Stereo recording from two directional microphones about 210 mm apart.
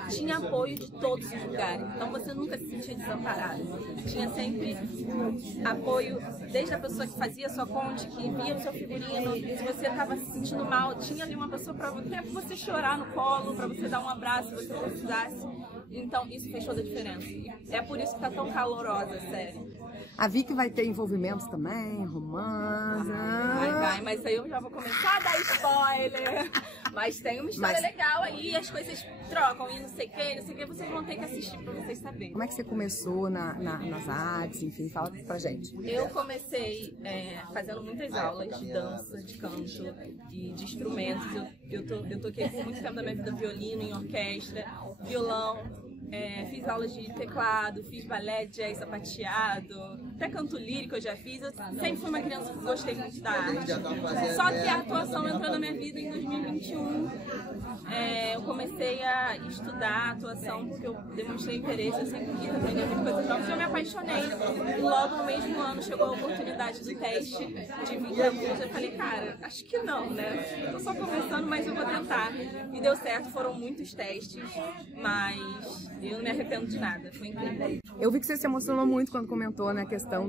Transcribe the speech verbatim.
Tinha apoio de todos os lugares, então você nunca se sentia desamparado. Tinha sempre apoio, desde a pessoa que fazia sua ponte, que via o seu figurino, se você estava se sentindo mal, tinha ali uma pessoa para você chorar no colo, para você dar um abraço se você precisasse. Então isso fez toda a diferença. É por isso que está tão calorosa a série. A Vicky vai ter envolvimentos também, romance. Vai, vai, mas aí eu já vou começar a dar spoiler. Mas tem uma história mas... legal aí, as coisas trocam e não sei o que, não sei o que, vocês vão ter que assistir pra vocês saberem. Como é que você começou na, na, nas artes, enfim, fala pra gente. Eu comecei é, fazendo muitas aulas de dança, de canto e de instrumentos. Eu, eu, to, eu toquei por muito tempo da minha vida violino, em orquestra, violão. É, fiz aulas de teclado, fiz balé, jazz, sapateado, até canto lírico eu já fiz. Eu sempre fui uma criança que gostei muito da arte. Só que a atuação entrou na minha vida em dois mil e vinte e um. É, eu comecei a estudar atuação porque eu demonstrei interesse, eu sempre quis aprender muitas coisas novas e eu me apaixonei. E logo no mesmo ano chegou a oportunidade do teste de vir pra música. Eu falei, cara, acho que não, né? Tô só começando, mas eu vou tentar. E deu certo, foram muitos testes, mas eu não me arrependo de nada, foi incrível. Eu vi que você se emocionou muito quando comentou, né, a questão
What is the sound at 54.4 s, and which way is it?
Speech, 5° left (ahead or behind).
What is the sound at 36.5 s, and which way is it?
A woman's voice, 5° left (ahead or behind).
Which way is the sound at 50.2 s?
Centre (ahead or behind).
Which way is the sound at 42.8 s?
Centre (ahead or behind).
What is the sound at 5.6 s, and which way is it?
Speech, 5° left (ahead or behind).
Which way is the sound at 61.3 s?
5° left (ahead or behind).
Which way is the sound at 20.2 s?
15° left (ahead or behind).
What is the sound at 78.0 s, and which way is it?
Speech, 15° right (ahead or behind).